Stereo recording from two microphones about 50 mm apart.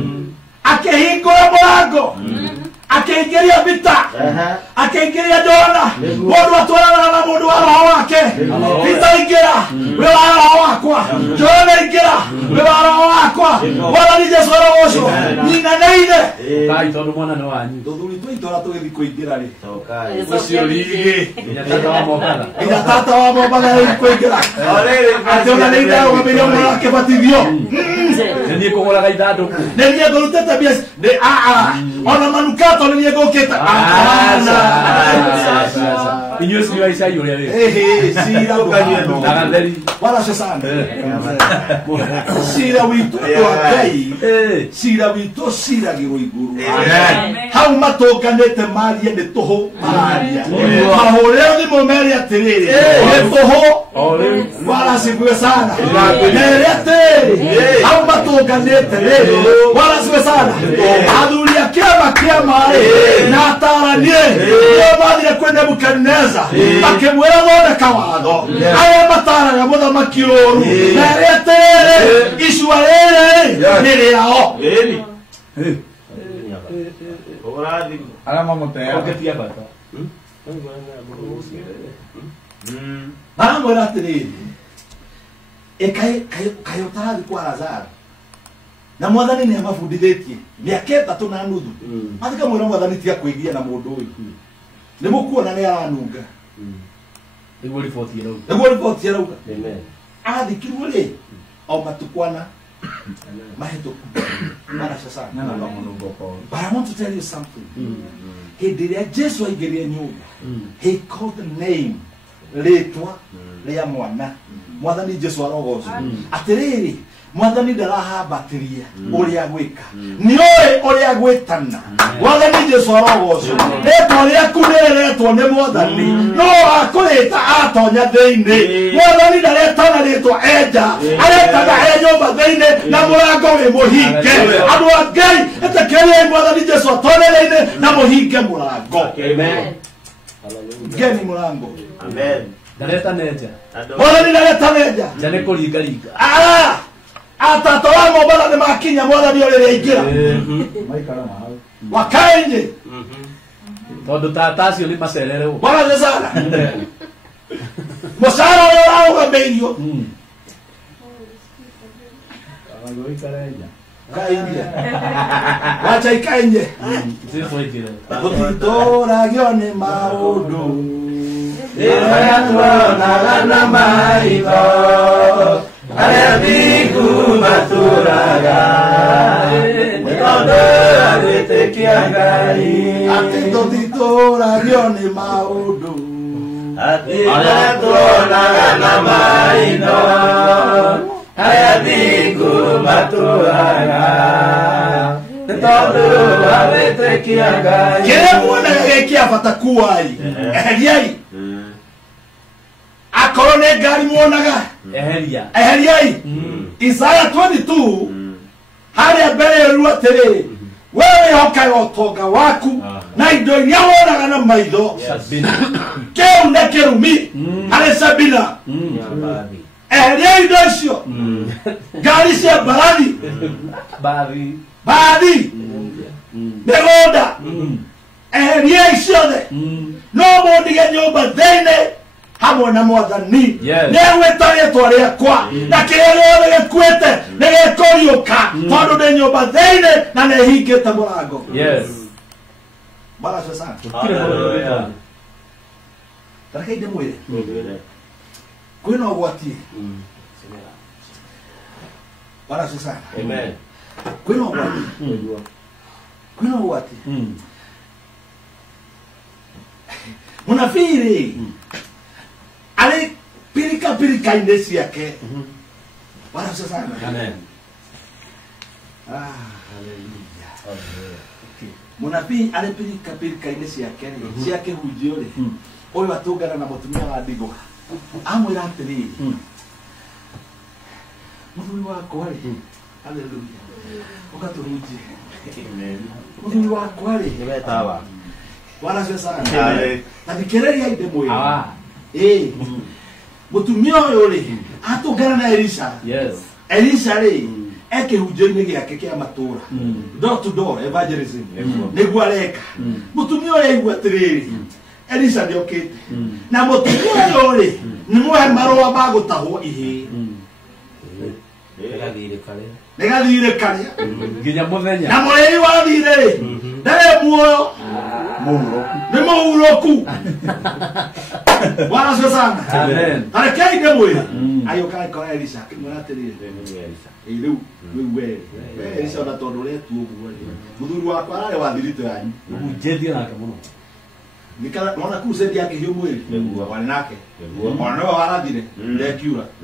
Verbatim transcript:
akĩhingũra mũrango akĩingĩria vita akĩingĩria ndona mũndũ atwaranaga na mũndũ wa roho wake vita ingĩra we wa roho wakwa ndona ingĩra we wa roho wakwa Bwana ni Yesu roho ninanĩire kai tondũ mwana nĩ wanyu tũthuri tũitora tũgĩthiĩ kũingĩra rĩ ũcio rigi nginya tata wa Mombatha nginya tata wa Mombatha rĩ kũingĩra atĩona nĩ ida ũgambĩria mũndũ akĩbatithio nĩ kũgũraga ithandũkũ nĩ niĩ ngũrutĩte mbia nĩ a a ona manukato nĩ niĩ ngũkĩte inyuĩ si wa Isai ũrĩa rĩ ehe sira ũkanyendo agatheri wala sana sira witũ Ngai sira witũ sira gĩrwo igũrũ hau matũnganĩte marie nĩ tũhũ mararia mahũrĩro thimũ meri atĩrĩrĩ nĩ tũhũ wala sigue sana meri atĩrĩrĩ hau matũnganĩte rĩ wala sigue sana athuri a kĩama kĩama na ataranie nĩo mathire kwĩ Nebukadneza akĩmwĩra thondeka watho arĩa mataraga mũthamaki ũru meri atĩrĩrĩ icua rĩrĩ nĩ rĩao Ala mama pera. O que tinha bata? Hum? Hum. Ah, mora tele. E cai cai cai otara de Lazaro. Na mwathani nĩ amafundithĩtie mĩaka ĩtatũ na nuthu matika mwĩra mwathani tiga kwĩgia na mũndũ ũyũ nĩ mũkuona nĩ aranunga nĩguo riboti ĩrauga nĩguo riboti ĩrauga amen athikirwo rĩ o matukwana mahĩtũku maraca sana but I want to tell you something hĩndĩ ĩrĩa Jesu aingĩrire nyũmba he called the name rĩtwa rĩa mwana mwathani Jesu arogocwo atĩrĩrĩ mwathani ndarahambatĩria ũrĩa gwĩka nĩoĩ ũrĩa gwĩtana mwathani Jesu arogocwo rĩtwa rĩaku nĩrĩretwo nĩ mwathani no akũrĩta atonya thĩinĩ mwathani ndaretana rĩtwa enja aretaga e nyũmba thĩinĩ na mũrango wĩ mũhinge andũ a Ngai etĩkĩriai mwathani Jesu atonere-inĩ na mũhinge mũrango amen ngeni mũrango amen ndaretana enja mwathani ndaretana enja nja nĩ kũringaringa ah atata wa Mombatha nĩ makinya mwathani ũrĩa aingĩra maikara mahau wakainĩ tondũ tata acio nĩ macererwo Bwana sana mũcara ũrĩa ũrarũgamĩirio kainĩ wacha ikainĩ gũtitũragio nĩ maũndũ rĩrĩa tuonaga na maitho arĩa thingu matũraga nĩ tondũ agwĩtĩkia Ngai atĩ tũtitũragio nĩ maũndũ Hati natuna namaino hayatiku matuana todo avete kiagai kile muona ekia fatakuai eheliai akorone gari muonaga ehelia eheliai Isaiah twenty-two hali mbere ruatere wewe hokai otoga waku na indo iria wonaga na maitho keu na kerumi hali sabina eheliai indo icio gari cia baradi baradi baradi megoda eheliai ciothe no mondige nyumba thĩinĩ hamwe na mwathani nĩgwĩtarĩtwo rĩakwa na kĩrĩa gĩothe gĩkuĩte nĩgĩkũriũka tondũ nĩ nyũmba thĩinĩ na nĩhingĩte mũrango. Baraca sana tareke ndĩmwĩre kwĩna ũgwati baraca sana kwĩna ũgwati kwĩna ũgwati mũnabii ale pirika pirika indesi yake wala sasa amen ah haleluya okay munabii ale pirika pirika indesi yake si yake hujiole oyo atugana na mutumia wa ndigo amwira atiri mutumia wako wale haleluya ukaturuje amen mutumia wako wale nimetawa wala sasa amen tabikereri ide moyo ah eh mutumia yole atugana na Elisha yes Elisha le eke hujeni giake kia matura door to door evangelism niguo areka mutumia yole igwatiriri Elisha ndiokete na mutumia yole ni mwe marwa bagutahwo ihe negathire kale negathire kale nginya muthenya na murei wathire ndare muoyo muhuro ni muhuroku wala sio sana amen tarekei ndemwe ayo kai kwa Elisha kimuratirire Elisha ilu wewe Elisha na tondore tu ubu muthuru wakwa arare wathirito yanyu ujethi nake muno nikala mwana kusedia ke hiyo mwili wali nake mwana wa warathire ndekiura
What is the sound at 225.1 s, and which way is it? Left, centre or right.
A man's voice, centre.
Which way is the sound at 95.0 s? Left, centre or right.
Centre.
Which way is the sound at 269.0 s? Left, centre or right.
Left.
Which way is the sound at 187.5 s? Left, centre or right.
Left.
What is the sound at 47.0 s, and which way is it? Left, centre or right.
Speech, centre.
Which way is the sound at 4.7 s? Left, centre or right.
Centre.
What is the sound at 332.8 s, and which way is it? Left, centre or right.
A man's voice, left.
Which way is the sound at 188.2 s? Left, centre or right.
Left.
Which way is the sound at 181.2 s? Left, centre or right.
Left.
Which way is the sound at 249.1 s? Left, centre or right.
Centre.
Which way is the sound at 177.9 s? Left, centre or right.
Left.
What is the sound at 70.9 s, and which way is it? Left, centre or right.
A man's voice, centre.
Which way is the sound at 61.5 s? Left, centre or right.
Centre.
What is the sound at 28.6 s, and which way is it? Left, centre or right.
A man's voice, left.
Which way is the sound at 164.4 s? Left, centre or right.
Left.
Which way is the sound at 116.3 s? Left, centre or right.
Centre.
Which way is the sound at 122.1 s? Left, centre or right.
Left.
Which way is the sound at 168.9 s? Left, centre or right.
Centre.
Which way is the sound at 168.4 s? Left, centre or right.
Centre.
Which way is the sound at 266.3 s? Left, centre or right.
Centre.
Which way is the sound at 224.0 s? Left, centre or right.
Left.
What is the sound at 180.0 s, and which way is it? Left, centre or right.
Chant, left.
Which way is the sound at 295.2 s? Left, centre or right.
Centre.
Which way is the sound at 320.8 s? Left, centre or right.
Left.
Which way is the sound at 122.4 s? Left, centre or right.
Centre.